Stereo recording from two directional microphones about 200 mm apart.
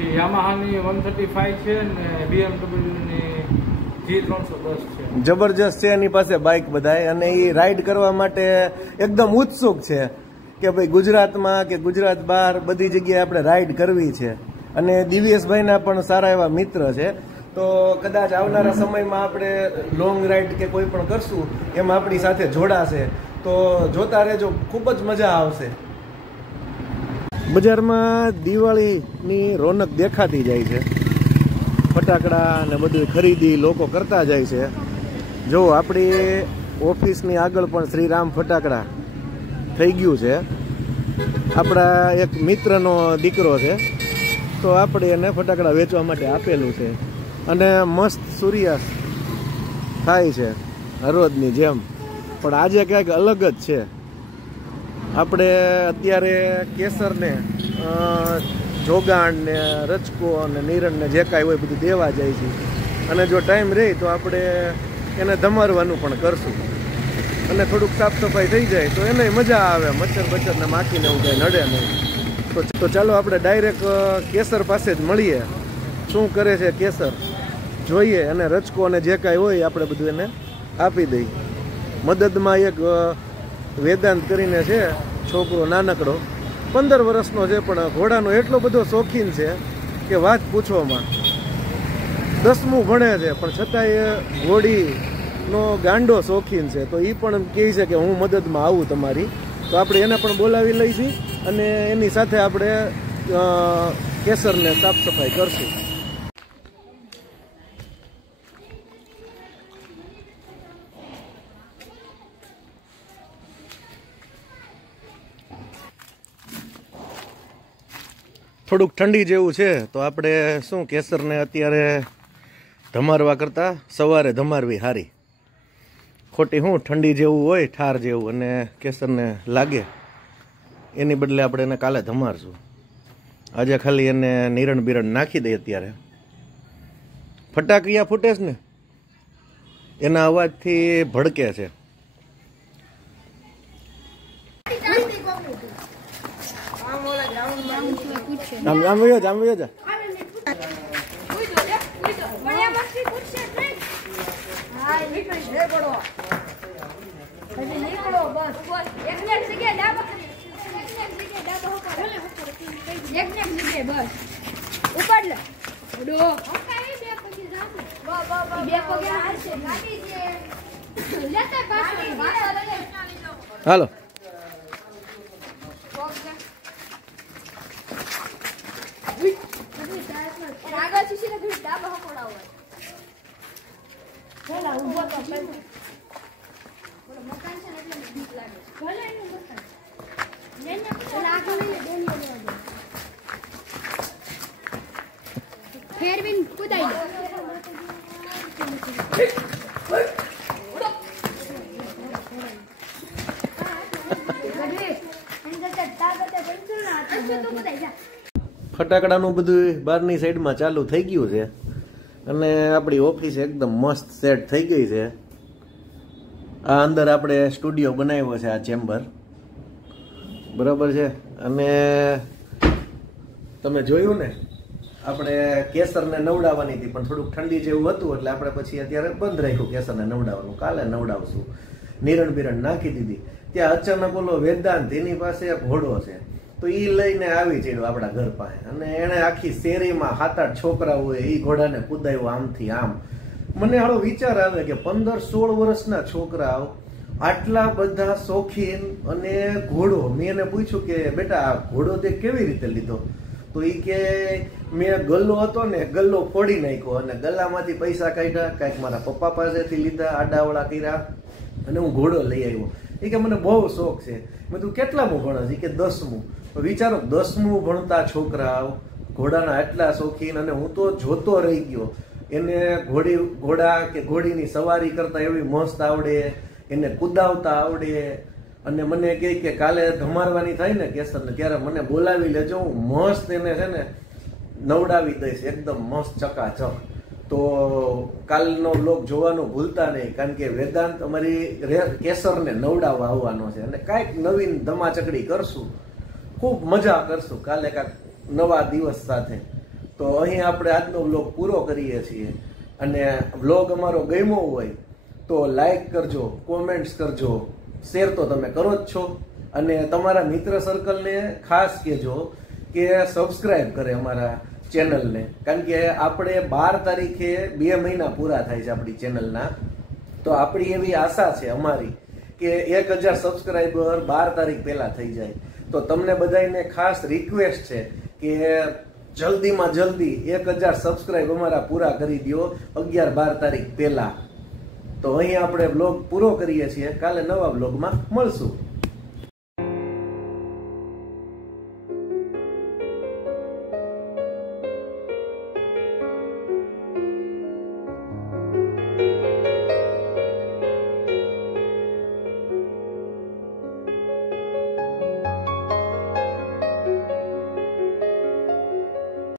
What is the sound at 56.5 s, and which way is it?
Speech, 20° right (ahead or behind).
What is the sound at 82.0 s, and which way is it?
Speech, 5° right (ahead or behind).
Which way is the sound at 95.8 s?
10° right (ahead or behind).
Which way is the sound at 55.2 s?
25° left (ahead or behind).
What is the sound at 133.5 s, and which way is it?
Speech, centre (ahead or behind).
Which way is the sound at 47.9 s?
15° left (ahead or behind).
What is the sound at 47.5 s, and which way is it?
Speech, 25° left (ahead or behind).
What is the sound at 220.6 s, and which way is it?
A man's voice, centre (ahead or behind).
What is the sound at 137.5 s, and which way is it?
A man's voice, 5° right (ahead or behind).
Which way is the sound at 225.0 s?
15° right (ahead or behind).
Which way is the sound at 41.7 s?
20° left (ahead or behind).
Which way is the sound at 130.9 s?
10° right (ahead or behind).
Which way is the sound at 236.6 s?
Centre (ahead or behind).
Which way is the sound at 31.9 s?
25° left (ahead or behind).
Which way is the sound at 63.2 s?
5° right (ahead or behind).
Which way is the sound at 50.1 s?
20° left (ahead or behind).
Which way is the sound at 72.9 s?
10° right (ahead or behind).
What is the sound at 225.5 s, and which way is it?
A man's voice, centre (ahead or behind).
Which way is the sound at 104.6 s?
60° left (ahead or behind).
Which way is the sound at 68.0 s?
Centre (ahead or behind).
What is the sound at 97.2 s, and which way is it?
Speech, 15° right (ahead or behind).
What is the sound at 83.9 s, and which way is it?
Speech, 10° right (ahead or behind).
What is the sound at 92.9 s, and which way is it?
Speech, 10° right (ahead or behind).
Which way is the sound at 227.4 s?
Centre (ahead or behind).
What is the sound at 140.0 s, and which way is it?
A man's voice, 10° right (ahead or behind).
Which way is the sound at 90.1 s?
5° right (ahead or behind).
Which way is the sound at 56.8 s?
5° right (ahead or behind).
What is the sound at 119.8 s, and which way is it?
Speech, centre (ahead or behind).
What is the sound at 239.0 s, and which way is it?
A man's voice, centre (ahead or behind).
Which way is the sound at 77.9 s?
15° right (ahead or behind).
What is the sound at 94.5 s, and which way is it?
Speech, 25° right (ahead or behind).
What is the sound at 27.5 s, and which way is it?
Speech, 10° left (ahead or behind).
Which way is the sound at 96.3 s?
25° right (ahead or behind).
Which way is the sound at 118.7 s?
Centre (ahead or behind).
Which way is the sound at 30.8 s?
55° right (ahead or behind).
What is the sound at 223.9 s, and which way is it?
Speech, 50° right (ahead or behind).